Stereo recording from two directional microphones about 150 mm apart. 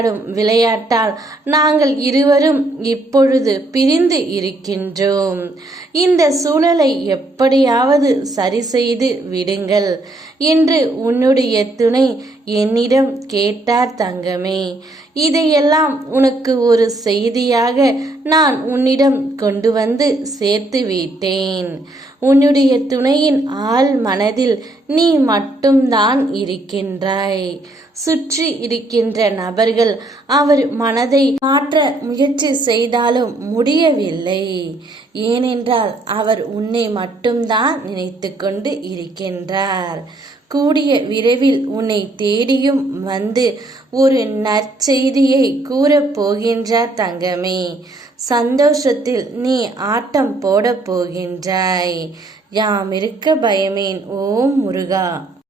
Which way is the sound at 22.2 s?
15° right (ahead or behind).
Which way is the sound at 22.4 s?
25° right (ahead or behind).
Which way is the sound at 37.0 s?
30° right (ahead or behind).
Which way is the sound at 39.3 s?
25° right (ahead or behind).